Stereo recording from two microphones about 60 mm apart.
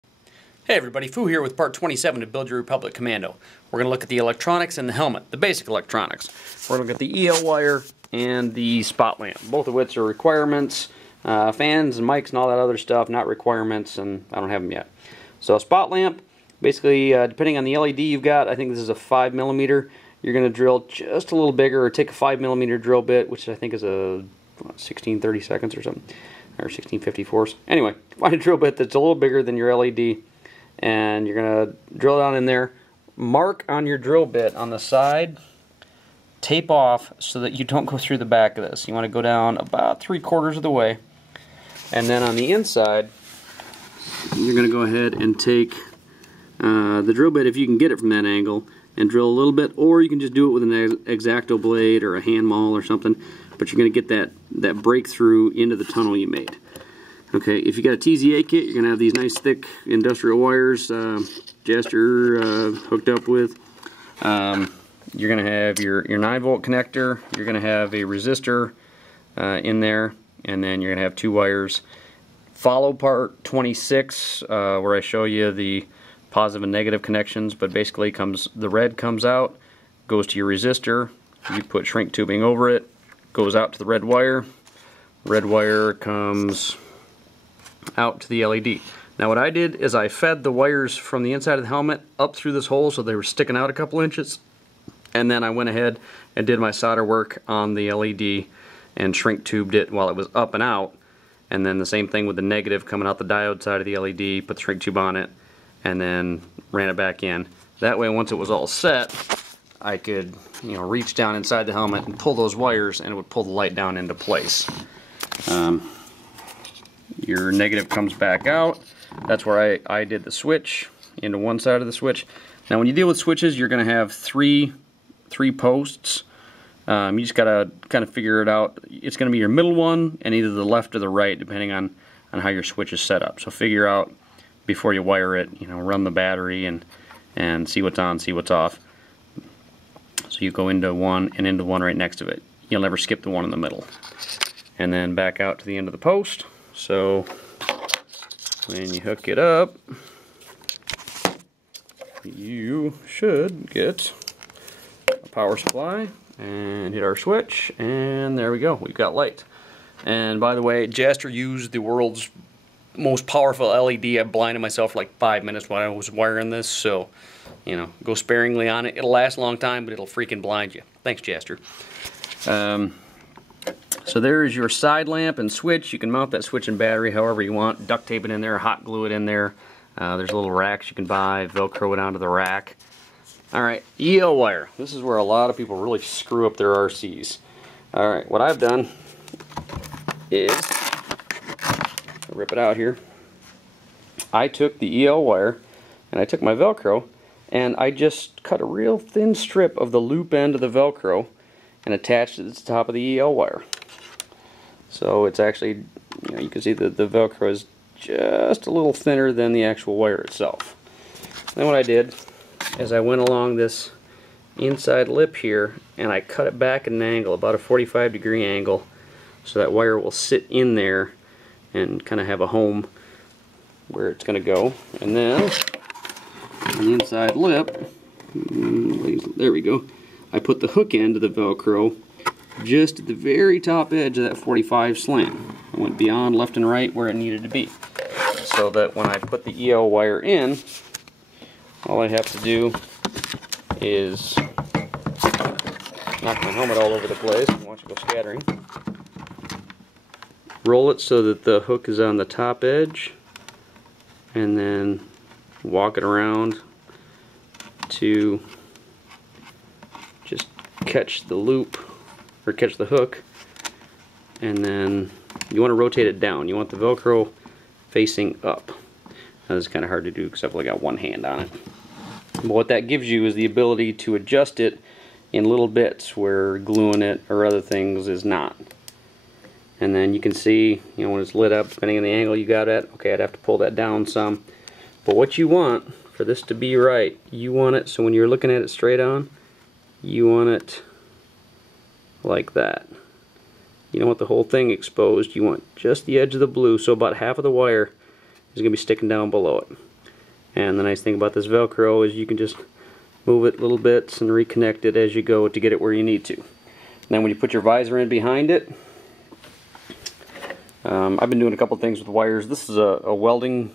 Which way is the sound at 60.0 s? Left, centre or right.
Left.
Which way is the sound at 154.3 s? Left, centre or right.
Right.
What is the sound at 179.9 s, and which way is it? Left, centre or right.
Speech, left.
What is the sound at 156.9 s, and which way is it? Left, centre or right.
Speech, right.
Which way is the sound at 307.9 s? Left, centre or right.
Centre.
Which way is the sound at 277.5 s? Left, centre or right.
Centre.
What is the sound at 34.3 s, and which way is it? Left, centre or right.
Speech, centre.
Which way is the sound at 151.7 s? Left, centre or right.
Right.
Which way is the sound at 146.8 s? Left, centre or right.
Centre.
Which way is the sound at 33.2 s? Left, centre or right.
Left.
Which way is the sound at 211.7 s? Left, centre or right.
Centre.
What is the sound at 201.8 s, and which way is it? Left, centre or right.
Speech, centre.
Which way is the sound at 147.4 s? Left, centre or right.
Centre.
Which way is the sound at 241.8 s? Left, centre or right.
Right.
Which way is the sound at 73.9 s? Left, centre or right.
Left.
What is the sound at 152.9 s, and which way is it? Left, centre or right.
Speech, right.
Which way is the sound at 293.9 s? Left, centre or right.
Centre.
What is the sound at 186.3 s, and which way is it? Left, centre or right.
Speech, centre.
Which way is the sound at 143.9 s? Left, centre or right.
Centre.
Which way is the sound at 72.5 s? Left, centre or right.
Left.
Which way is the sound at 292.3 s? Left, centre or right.
Centre.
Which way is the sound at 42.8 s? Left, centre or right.
Left.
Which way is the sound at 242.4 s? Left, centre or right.
Centre.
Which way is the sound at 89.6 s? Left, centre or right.
Centre.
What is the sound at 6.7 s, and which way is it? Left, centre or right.
Speech, right.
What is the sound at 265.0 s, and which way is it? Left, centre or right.
Typing, centre.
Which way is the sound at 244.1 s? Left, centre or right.
Right.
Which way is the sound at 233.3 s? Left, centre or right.
Centre.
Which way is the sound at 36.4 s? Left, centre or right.
Centre.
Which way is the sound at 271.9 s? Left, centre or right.
Centre.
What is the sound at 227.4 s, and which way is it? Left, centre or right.
Speech, left.